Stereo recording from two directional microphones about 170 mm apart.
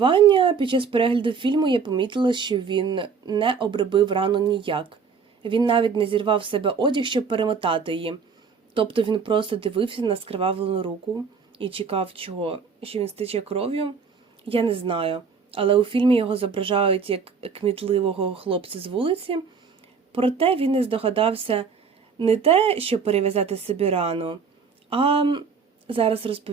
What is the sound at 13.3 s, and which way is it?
A woman's voice, 35° right (ahead or behind).